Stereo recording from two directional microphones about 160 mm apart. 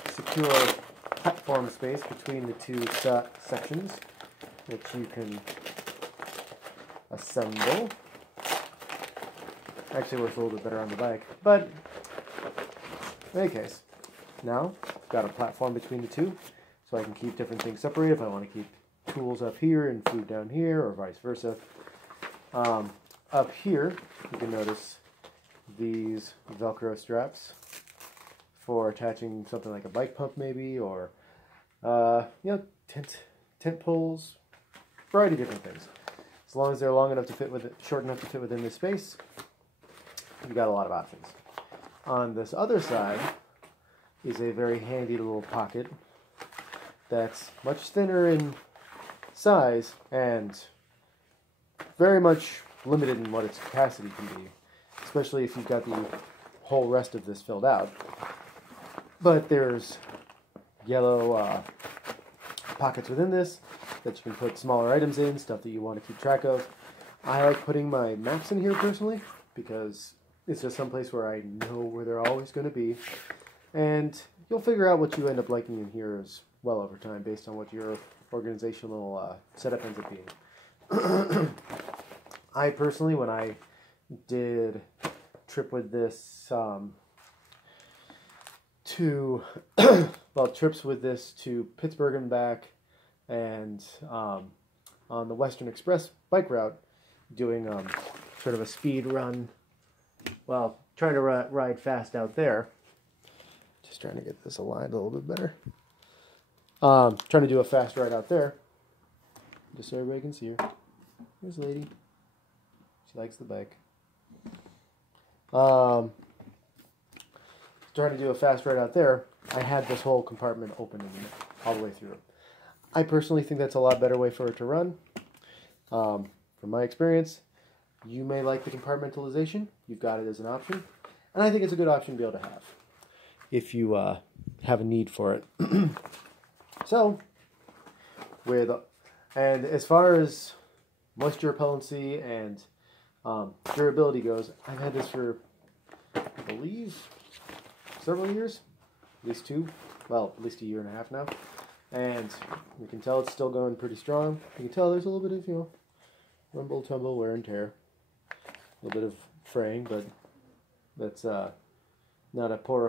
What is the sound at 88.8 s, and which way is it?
Speech, 25° left (ahead or behind).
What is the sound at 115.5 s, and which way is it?
Speech, 30° left (ahead or behind).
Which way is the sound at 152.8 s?
30° left (ahead or behind).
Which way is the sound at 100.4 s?
Centre (ahead or behind).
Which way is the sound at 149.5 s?
25° left (ahead or behind).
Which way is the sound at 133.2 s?
40° left (ahead or behind).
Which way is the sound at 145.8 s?
Centre (ahead or behind).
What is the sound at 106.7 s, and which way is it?
Speech, 30° left (ahead or behind).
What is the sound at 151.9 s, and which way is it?
Speech, 30° left (ahead or behind).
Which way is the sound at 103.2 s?
35° left (ahead or behind).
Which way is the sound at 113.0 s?
30° left (ahead or behind).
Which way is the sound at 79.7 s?
10° left (ahead or behind).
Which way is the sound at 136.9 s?
30° left (ahead or behind).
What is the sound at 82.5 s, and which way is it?
Speech, 20° left (ahead or behind).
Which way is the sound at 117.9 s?
35° left (ahead or behind).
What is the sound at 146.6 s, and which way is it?
Speech, 30° left (ahead or behind).